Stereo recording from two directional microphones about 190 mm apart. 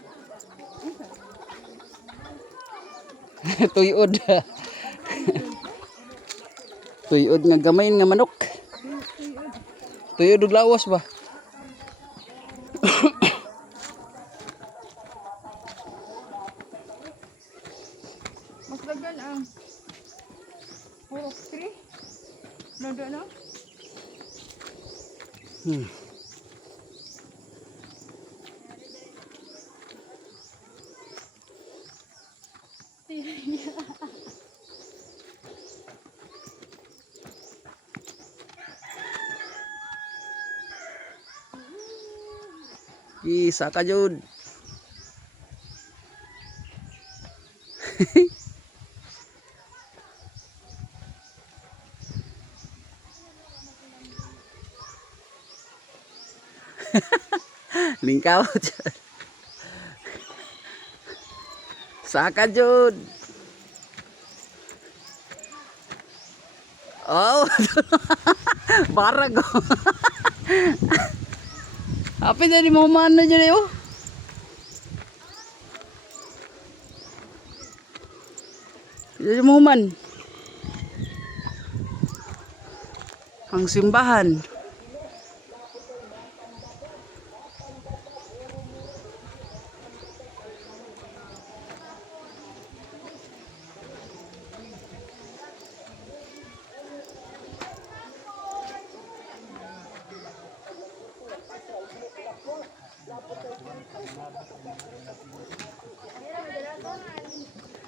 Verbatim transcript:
Tuyod. Tuyod nga gamay nga manok. Tuyod ug lawas ba? Mas dagan ang puro tree. Nado na. Hmm. Isa ka jud. Lingkaw. Saka jud. Oh. Barag. Apa jadi mau mana jadi oh? Jadi mau man. Ang simbahan.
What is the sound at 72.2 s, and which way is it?
Speech, 30° left (ahead or behind).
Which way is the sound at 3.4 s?
30° left (ahead or behind).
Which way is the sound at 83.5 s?
Centre (ahead or behind).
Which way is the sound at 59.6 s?
20° left (ahead or behind).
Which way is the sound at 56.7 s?
10° left (ahead or behind).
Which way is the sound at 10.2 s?
30° left (ahead or behind).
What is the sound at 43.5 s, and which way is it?
Speech, 15° left (ahead or behind).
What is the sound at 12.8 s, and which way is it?
Cough, 25° left (ahead or behind).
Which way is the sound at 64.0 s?
65° right (ahead or behind).